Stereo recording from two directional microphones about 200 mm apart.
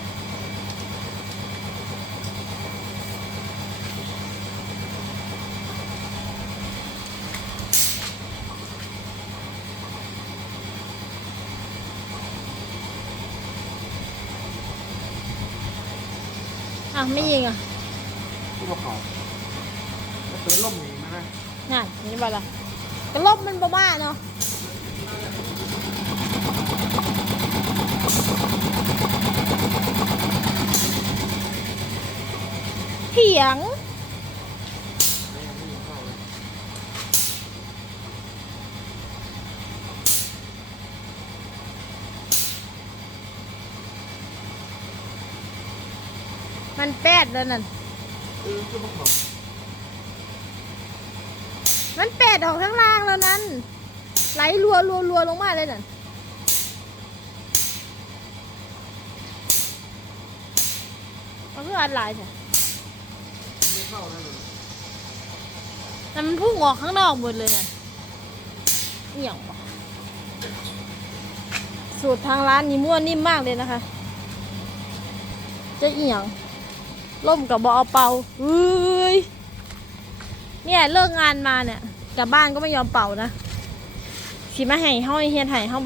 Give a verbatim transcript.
อ่ะไม่ยิงอ่ะที่พวกเขาเป็นล่มหนีไหมนะนั่นนี่บ่ล่ะก็ล่มมันบ้าเนาะเถียงมันแปดแล้วนั่นมันแปดออกข้างล่างแล้วนั่นไหลรัวรัวรัวลงมาเลยนั่นมันคืออะไรใช่แต่มันพุ่งออกข้างนอกหมดเลยน่ะเอี่ยงปะสูตรทางร้านนี่ม้วนนิ่มมากเลยนะคะจะเอี่ยงล่มกับบอเอาเป่าเฮ้ยเนี่ยเลิกงานมาเนี่ยกลับบ้านก็ไม่ยอมเป่านะสิมาให้ห้อยเฮียนไห้ห้อง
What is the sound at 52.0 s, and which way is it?
Speech, 15° left (ahead or behind).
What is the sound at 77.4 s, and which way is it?
Speech, 10° left (ahead or behind).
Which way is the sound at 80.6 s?
10° left (ahead or behind).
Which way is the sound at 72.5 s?
Centre (ahead or behind).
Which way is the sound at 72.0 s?
15° right (ahead or behind).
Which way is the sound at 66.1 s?
Centre (ahead or behind).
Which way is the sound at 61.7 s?
10° left (ahead or behind).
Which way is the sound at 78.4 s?
10° left (ahead or behind).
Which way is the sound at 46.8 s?
15° left (ahead or behind).